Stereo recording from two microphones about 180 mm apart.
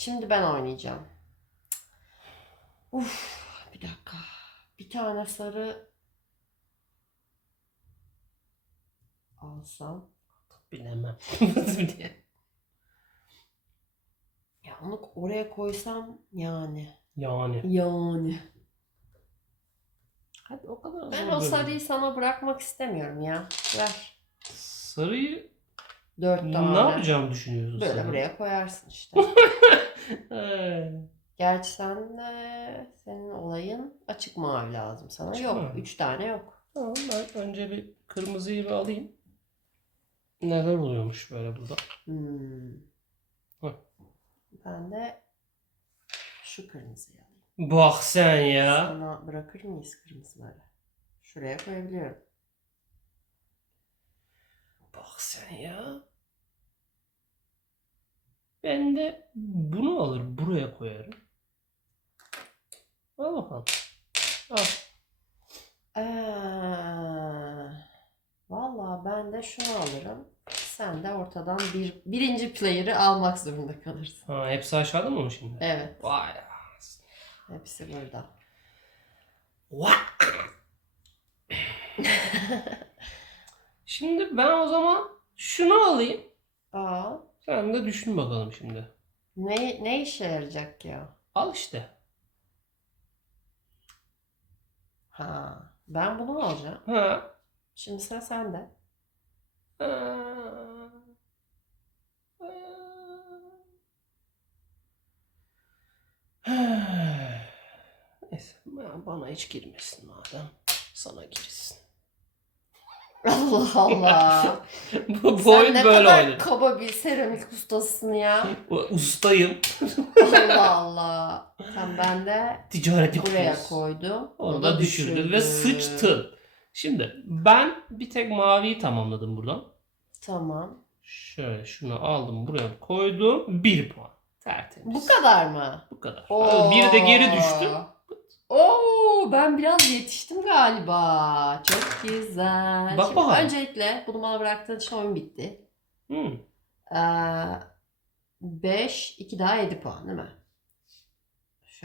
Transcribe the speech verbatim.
Şimdi ben oynayacağım. Uf, bir dakika. Bir tane sarı alsam bilemem. Ya onu oraya koysam yani. Yani. Yani. Hadi o kadar. Ben o sarıyı böyle sana bırakmak istemiyorum ya. Ver. Sarıyı dört tane. Ne yapacağımı düşünüyorsun? Böyle sarıyı buraya koyarsın işte. Gerçi sen de, senin olayın açık mavi lazım sana. Açık yok. Mavi. Üç tane yok. Tamam, ben önce bir kırmızıyı bir alayım. Neler oluyormuş böyle burada? Hmm. Ben de şu kırmızıyı alayım. Bak sen ya. Sana bırakır mıyız kırmızıları? Şuraya koyabiliyorum. Bak sen ya. Ben de bunu alır buraya koyarım. Al bakalım. Al. Ee, vallahi ben de şunu alırım. Sen de ortadan bir birinci player'ı almak zorunda kalırsın. Ha, hepsi aşağıda mı şimdi? Evet. Vay. Hepsi burada. Şimdi ben o zaman şunu alayım. Aa. Sen de düşün bakalım şimdi. Ne ne işe yarayacak ya? Al işte. Ha, ben bunu alacağım. Ha. Şimdi sıra sende. Ha. Neyse, bana hiç girmesin madem. Sana girsin. Allah Allah. bu bu oyun böyle oynuyor. Sen ne kadar kaba bir seramik ustasısın ya. Ustayım. Allah Allah. Sen ben de ticaret buraya yapıyoruz. Koydum. Onu, Onu da düşürdün düşürdü. Ve sıçtın. Şimdi ben bir tek maviyi tamamladım buradan. Tamam. Şöyle şunu aldım buraya koydum. Bir puan. Tertemiz. Bu kadar mı? Bu kadar. Oo. Bir de geri düştü. Oo, ben biraz yetiştim galiba. Çok güzel. Bak Şimdi öncelikle bunu bana bıraktığın için oyun bitti. Hmm. Ee, beş, iki daha yedi puan değil mi?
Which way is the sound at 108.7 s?
40° right (ahead or behind).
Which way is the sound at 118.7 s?
45° right (ahead or behind).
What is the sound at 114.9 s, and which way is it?
Speech, 35° right (ahead or behind).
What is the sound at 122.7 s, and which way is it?
Speech, 40° right (ahead or behind).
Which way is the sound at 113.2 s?
40° left (ahead or behind).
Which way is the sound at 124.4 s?
40° right (ahead or behind).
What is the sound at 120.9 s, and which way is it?
A woman's voice, 45° left (ahead or behind).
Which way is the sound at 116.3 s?
45° left (ahead or behind).